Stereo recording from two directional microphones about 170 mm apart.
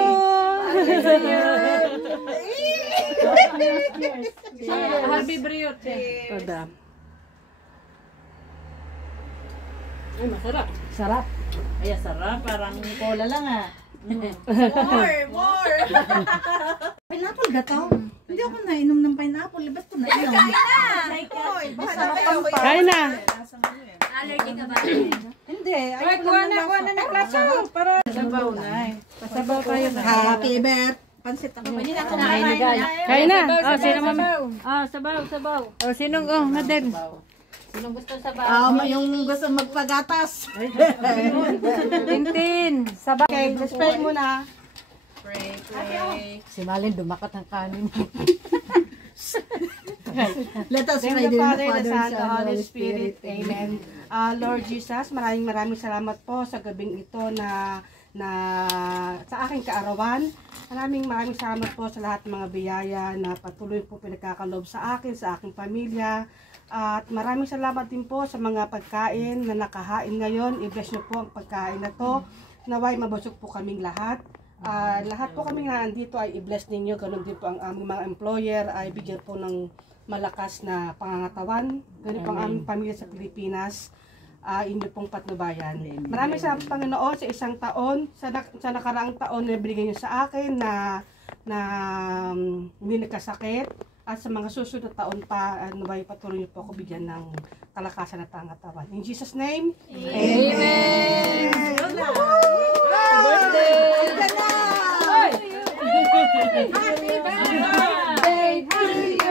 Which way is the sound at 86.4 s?
Centre (ahead or behind).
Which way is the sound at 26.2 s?
70° right (ahead or behind).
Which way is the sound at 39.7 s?
Centre (ahead or behind).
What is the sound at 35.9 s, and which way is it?
Speech, 10° left (ahead or behind).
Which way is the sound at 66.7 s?
5° right (ahead or behind).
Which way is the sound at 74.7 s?
25° right (ahead or behind).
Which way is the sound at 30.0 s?
35° left (ahead or behind).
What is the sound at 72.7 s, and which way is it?
A woman's voice, 25° right (ahead or behind).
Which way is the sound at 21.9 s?
20° right (ahead or behind).